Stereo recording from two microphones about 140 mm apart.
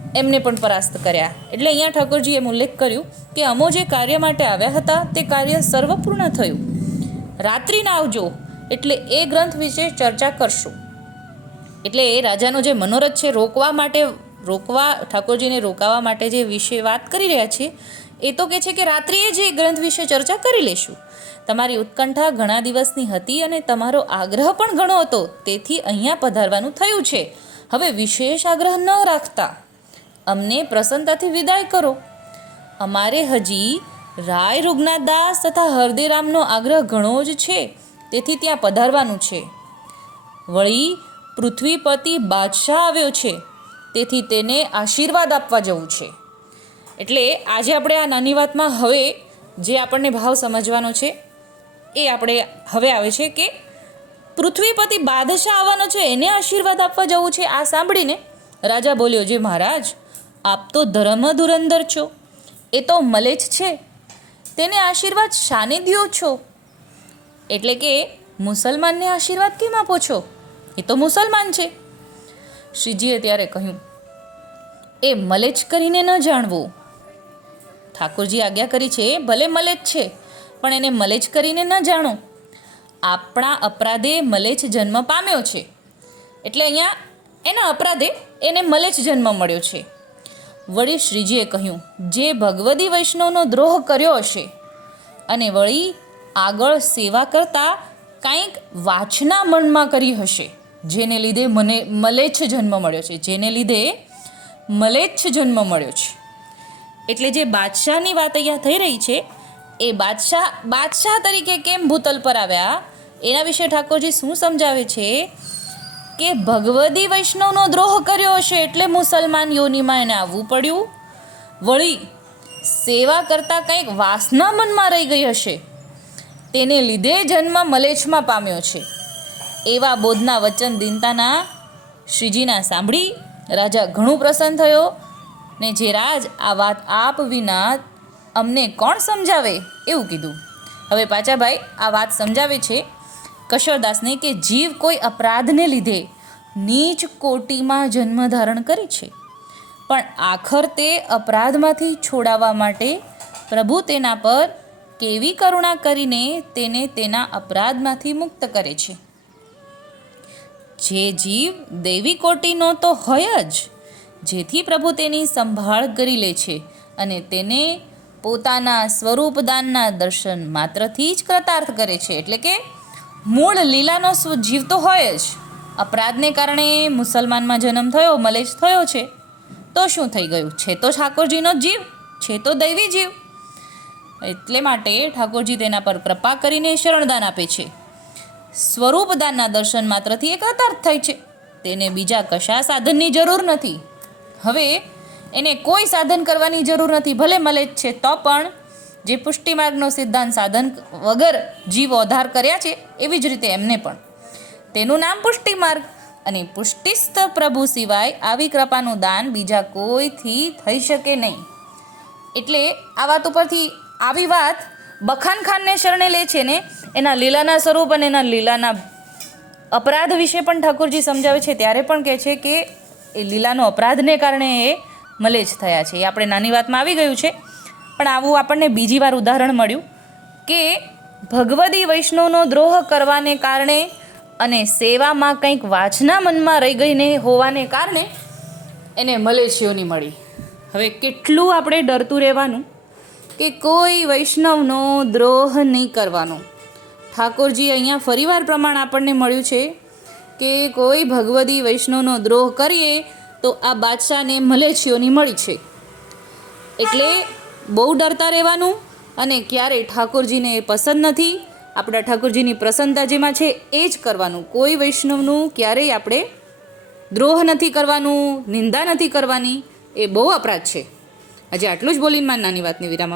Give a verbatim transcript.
એમને પણ પરાસ્ત કર્યા. એટલે અહીંયા ઠાકોરજીએ ઉલ્લેખ કર્યું કે અમો જે કાર્ય માટે આવ્યા હતા તે કાર્ય સર્વપૂર્ણ થયું. રાત્રિના આવજો એટલે એ ગ્રંથ વિશે ચર્ચા કરશું. એટલે એ રાજાનો જે મનોરથ છે રોકવા માટે રોકવા ઠાકોરજીને રોકાવા માટે જે વિશે વાત કરી રહ્યા છીએ એ તો કહે છે કે રાત્રિએ જ એ ગ્રંથ વિશે ચર્ચા કરી લેશું. તમારી ઉત્કંઠા ઘણા દિવસની હતી અને તમારો આગ્રહ પણ ઘણો હતો, તેથી અહીંયા પધારવાનું થયું છે. હવે વિશેષ આગ્રહ ન રાખતા અમને પ્રસન્નતાથી વિદાય કરો. અમારે હજી રાય રૂગનાથદાસ તથા હરદેરામનો આગ્રહ ઘણો જ છે, તેથી ત્યાં પધારવાનું છે. વળી પૃથ્વીપતિ બાદશાહ આવ્યો છે, તેથી તેને આશીર્વાદ આપવા જવું છે. એટલે આજે આપણે આ નાની વાતમાં હવે જે આપણને ભાવ સમજવાનો છે એ આપણે હવે આવે છે કે પૃથ્વીપતિ બાદશાહ આવવાનો છે, એને આશીર્વાદ આપવા જવું છે. આ સાંભળીને રાજા બોલ્યો, જે મહારાજ આપ તો ધર્મ ધુરંધર છો, એ તો મલેચ્છ છે, તેને આશીર્વાદ શાને દ્યો છો? એટલે કે મુસલમાનને આશીર્વાદ કેમ આપો છો? એ તો મુસલમાન છે. શ્રીજીએ ત્યારે કહ્યું, એ મલેચ્છ કરીને ન જાણવું. ઠાકોરજી આજ્ઞા કરી છે, ભલે મલેચ્છ છે પણ એને મલેચ્છ કરીને ન જાણો. આપણા અપરાધે મલેચ્છ જન્મ પામ્યો છે, એટલે અહીંયા એના અપરાધે એને મલેચ્છ જન્મ મળ્યો છે. વળી શ્રીજીએ કહ્યું, જે ભગવદી વૈષ્ણવનો દ્રોહ કર્યો હશે અને વળી આગળ સેવા કરતાં કાંઈક વાંચના મનમાં કરી હશે, જેને લીધે મને મલેચ્છ જન્મ મળ્યો છે, જેને લીધે મલેચ્છ જન્મ મળ્યો છે. એટલે જે બાદશાહની વાત અહીંયા થઈ રહી છે એ બાદશાહ બાદશાહ તરીકે કેમ ભૂતલ પર આવ્યા એના વિશે ઠાકોરજી શું સમજાવે છે કે ભગવદી વૈષ્ણવનો દ્રોહ કર્યો હશે એટલે મુસલમાન યોનિમાં એને આવવું પડ્યું. વળી સેવા કરતાં કંઈક વાસના મનમાં રહી ગઈ હશે, તેને લીધે જન્મ મલેચ્છમાં પામ્યો છે. એવા બોધના વચન દીનતાના શ્રીજીના સાંભળી રાજા ઘણું પ્રસન્ન થયો ને જે રાજ આ વાત આપ વિના અમને કોણ સમજાવે એવું કીધું. હવે પાછા ભાઈ આ વાત સમજાવે છે કશરદાસને કે જીવ કોઈ અપરાધને લીધે નીચ કોટીમાં જન્મ ધારણ કરે છે, પણ આખર તે અપરાધમાંથી છોડાવવા માટે પ્રભુ તેના પર કેવી કરુણા કરીને તેને તેના અપરાધમાંથી મુક્ત કરે છે. જે જીવ દેવી કોટીનો તો હોય જ, જેથી પ્રભુ તેની સંભાળ કરી લે છે અને તેને પોતાના સ્વરૂપદાનના દર્શન માત્રથી જ કૃતાર્થ કરે છે. એટલે કે મૂળ લીલાનો જીવ તો હોય જ, અપરાધને કારણે મુસલમાનમાં જન્મ થયો, મલેચ્છ થયો છે, તો શું થઈ ગયું? છે તો ઠાકોરજીનો જીવ, છે તો દૈવી જીવ. એટલે માટે ઠાકોરજી તેના પર કૃપા કરીને શરણદાન આપે છે. સ્વરૂપદાનના દર્શન માત્રથી એ કૃતાર્થ થાય છે, તેને બીજા કશા સાધનની જરૂર નથી. હવે એને કોઈ સાધન કરવાની જરૂર નથી, ભલે મલેચ્છ છે તો પણ જે પુષ્ટિ માર્ગનો સિદ્ધાંત સાધન વગર જીવ ઓધાર કર્યા છે એવી જ રીતે એમને પણ તેનું નામ પુષ્ટિ માર્ગ. અને પુષ્ટિસ્થ પ્રભુ સિવાય આવી કૃપાનું દાન બીજા કોઈથી થઈ શકે નહીં. એટલે આ વાત ઉપરથી આવી વાત બખાન ખાનને શરણે લે છે ને એના લીલાના સ્વરૂપ અને એના લીલાના અપરાધ વિશે પણ ઠાકોરજી સમજાવે છે. ત્યારે પણ કહે છે કે એ લીલાનો અપરાધને કારણે એ મલેચ્છ થયા છે. એ આપણે નાની વાતમાં આવી ગયું છે, પણ આવું આપણને બીજી વાર ઉદાહરણ મળ્યું કે ભગવદી વૈષ્ણવનો દ્રોહ કરવાને કારણે અને સેવામાં કંઈક વાંચના મનમાં રહી ગઈને હોવાને કારણે એને મલેચ્છીઓની મળી. હવે કેટલું આપણે ડરતું રહેવાનું કે કોઈ વૈષ્ણવનો દ્રોહ નહીં કરવાનો. ઠાકોરજી અહીંયા ફરીવાર પ્રમાણ આપણને મળ્યું છે કે કોઈ ભગવદી વૈષ્ણવનો દ્રોહ કરીએ તો આ બાદશાહને મલેચ્છીઓની મળી છે. એટલે બહુ ડરતા રહેવાનું અને ક્યારેય ઠાકોરજીને એ પસંદ નથી. આપણા ઠાકોરજીની પ્રસન્નતા જેમાં છે એ જ કરવાનું. કોઈ વૈષ્ણવનું ક્યારેય આપણે દ્રોહ નથી કરવાનું, નિંદા નથી કરવાની, એ બહુ અપરાધ છે. આજે આટલું જ બોલીને મારી નાની વાતની વિરામ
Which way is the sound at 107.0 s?
55° right (ahead or behind).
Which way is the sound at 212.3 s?
30° right (ahead or behind).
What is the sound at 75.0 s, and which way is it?
A woman's voice, 30° right (ahead or behind).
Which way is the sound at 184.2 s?
35° right (ahead or behind).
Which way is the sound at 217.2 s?
5° right (ahead or behind).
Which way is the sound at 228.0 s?
10° right (ahead or behind).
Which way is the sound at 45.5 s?
30° right (ahead or behind).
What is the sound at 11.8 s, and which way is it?
A woman's voice, 40° right (ahead or behind).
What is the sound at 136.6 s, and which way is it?
A woman's voice, 35° right (ahead or behind).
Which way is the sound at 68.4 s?
25° right (ahead or behind).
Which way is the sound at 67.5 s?
40° right (ahead or behind).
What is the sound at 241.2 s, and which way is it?
A woman's voice, 15° right (ahead or behind).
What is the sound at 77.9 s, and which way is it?
A woman's voice, 35° right (ahead or behind).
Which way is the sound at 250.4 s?
25° right (ahead or behind).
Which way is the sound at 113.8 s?
30° right (ahead or behind).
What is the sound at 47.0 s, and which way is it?
A woman's voice, 45° right (ahead or behind).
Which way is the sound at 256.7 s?
35° right (ahead or behind).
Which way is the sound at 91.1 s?
35° right (ahead or behind).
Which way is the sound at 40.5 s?
40° right (ahead or behind).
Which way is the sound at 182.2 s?
30° right (ahead or behind).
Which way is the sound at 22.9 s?
40° right (ahead or behind).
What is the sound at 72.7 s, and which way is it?
Speech, 30° right (ahead or behind).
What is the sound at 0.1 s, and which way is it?
A woman's voice, 35° right (ahead or behind).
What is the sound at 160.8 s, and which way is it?
A woman's voice, 40° right (ahead or behind).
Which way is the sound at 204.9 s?
20° right (ahead or behind).